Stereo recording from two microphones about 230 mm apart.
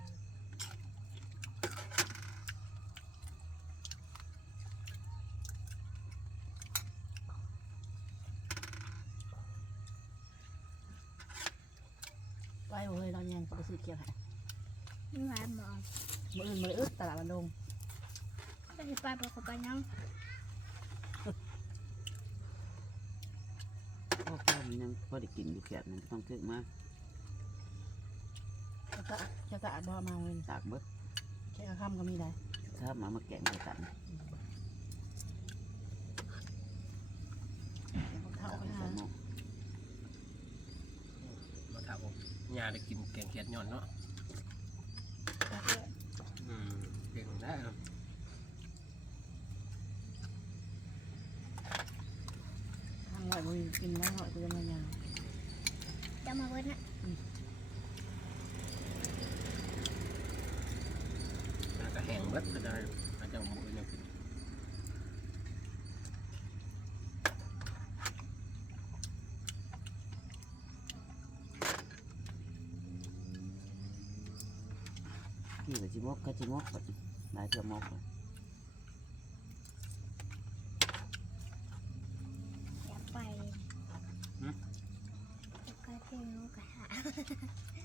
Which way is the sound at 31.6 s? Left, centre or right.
Centre.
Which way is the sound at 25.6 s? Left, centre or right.
Centre.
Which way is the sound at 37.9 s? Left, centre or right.
Right.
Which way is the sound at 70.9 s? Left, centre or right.
Centre.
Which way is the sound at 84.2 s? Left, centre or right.
Centre.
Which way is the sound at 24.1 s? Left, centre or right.
Centre.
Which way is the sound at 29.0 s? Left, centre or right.
Centre.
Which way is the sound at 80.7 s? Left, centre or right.
Centre.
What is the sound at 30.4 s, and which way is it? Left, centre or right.
Speech, centre.